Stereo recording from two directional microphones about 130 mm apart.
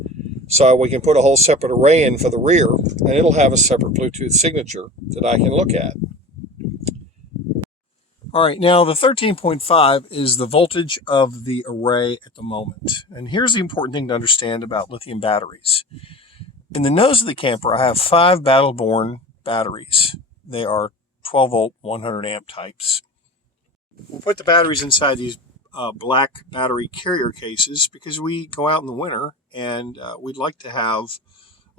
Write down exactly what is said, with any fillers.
So we can put a whole separate array in for the rear, and it'll have a separate Bluetooth signature that I can look at. All right, now the thirteen point five is the voltage of the array at the moment. And here's the important thing to understand about lithium batteries. In the nose of the camper, I have five Battle Born batteries. They are twelve volt, one hundred amp types. We'll put the batteries inside these uh, black battery carrier cases because we go out in the winter and uh, we'd like to have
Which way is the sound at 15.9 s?
45° left (ahead or behind).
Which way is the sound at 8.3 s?
45° left (ahead or behind).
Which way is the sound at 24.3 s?
35° left (ahead or behind).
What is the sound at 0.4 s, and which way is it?
Speech, 60° right (ahead or behind).